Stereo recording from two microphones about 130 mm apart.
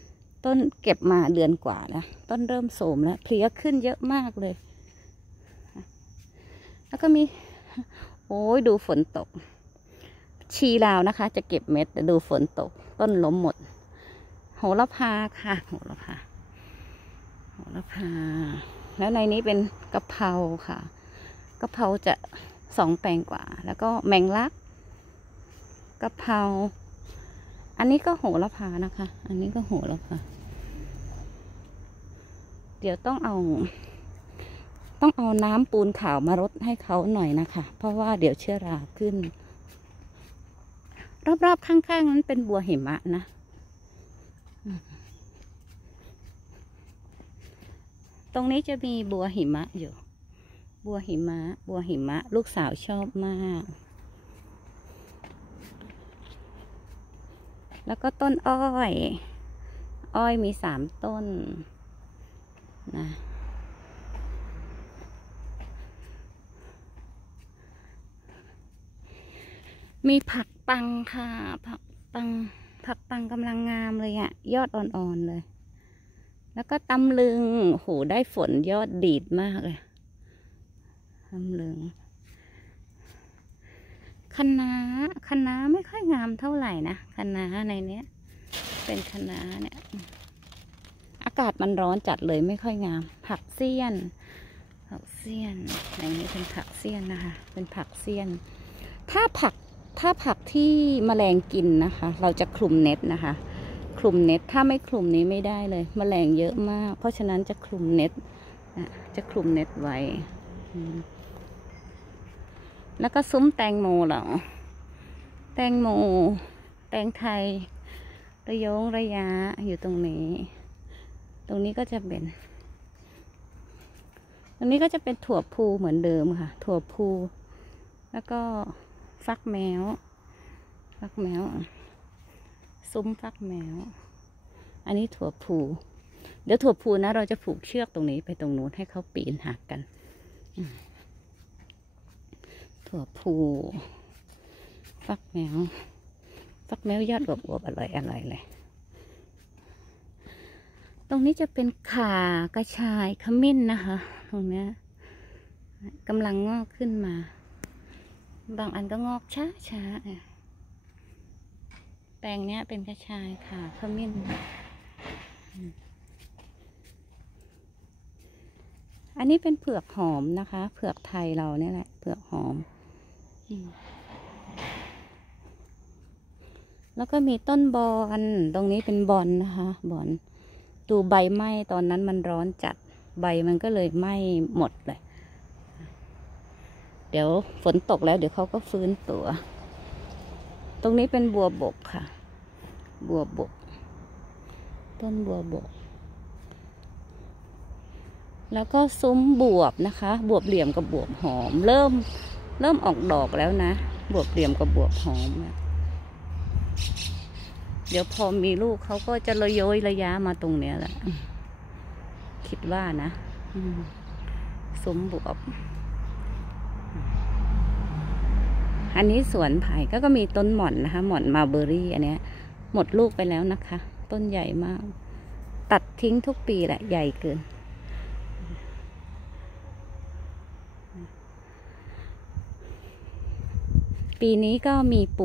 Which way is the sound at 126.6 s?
30° right (ahead or behind).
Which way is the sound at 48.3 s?
15° right (ahead or behind).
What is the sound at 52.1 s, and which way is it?
A woman's voice, 15° right (ahead or behind).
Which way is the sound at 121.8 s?
20° right (ahead or behind).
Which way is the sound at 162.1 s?
10° right (ahead or behind).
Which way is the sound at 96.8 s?
15° right (ahead or behind).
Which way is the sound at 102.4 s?
20° right (ahead or behind).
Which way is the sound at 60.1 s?
30° right (ahead or behind).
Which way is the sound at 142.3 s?
35° right (ahead or behind).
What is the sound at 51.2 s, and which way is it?
Speech, 25° right (ahead or behind).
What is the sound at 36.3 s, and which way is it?
Speech, 30° right (ahead or behind).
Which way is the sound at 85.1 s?
25° right (ahead or behind).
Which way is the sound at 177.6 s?
35° right (ahead or behind).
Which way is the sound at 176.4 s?
40° right (ahead or behind).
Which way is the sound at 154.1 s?
15° left (ahead or behind).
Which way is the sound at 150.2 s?
30° right (ahead or behind).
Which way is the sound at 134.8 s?
35° right (ahead or behind).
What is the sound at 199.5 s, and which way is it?
Speech, 40° right (ahead or behind).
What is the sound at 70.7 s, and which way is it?
Speech, 15° right (ahead or behind).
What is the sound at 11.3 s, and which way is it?
Speech, 35° right (ahead or behind).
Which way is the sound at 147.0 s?
15° right (ahead or behind).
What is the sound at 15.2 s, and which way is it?
Speech, 5° right (ahead or behind).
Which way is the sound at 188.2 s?
50° right (ahead or behind).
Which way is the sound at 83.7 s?
20° right (ahead or behind).